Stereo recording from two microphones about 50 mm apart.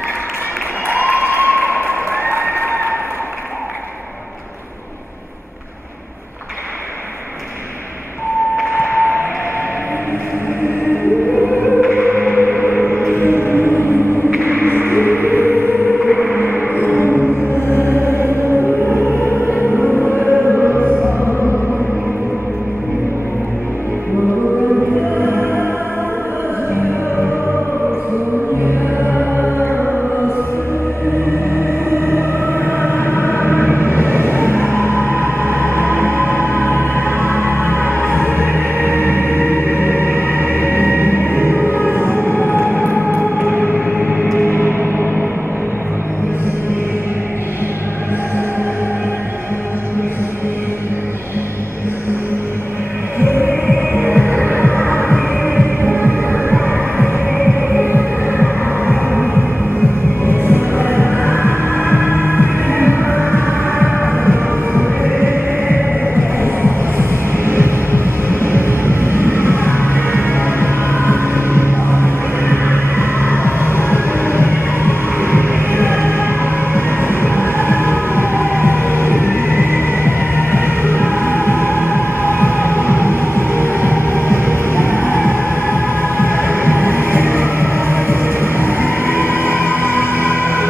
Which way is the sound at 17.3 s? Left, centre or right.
Left.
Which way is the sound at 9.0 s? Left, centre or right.
Right.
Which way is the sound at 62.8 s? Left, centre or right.
Left.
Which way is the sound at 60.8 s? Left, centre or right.
Left.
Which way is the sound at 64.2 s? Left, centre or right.
Right.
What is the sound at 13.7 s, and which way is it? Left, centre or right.
Music, left.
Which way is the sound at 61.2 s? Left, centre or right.
Left.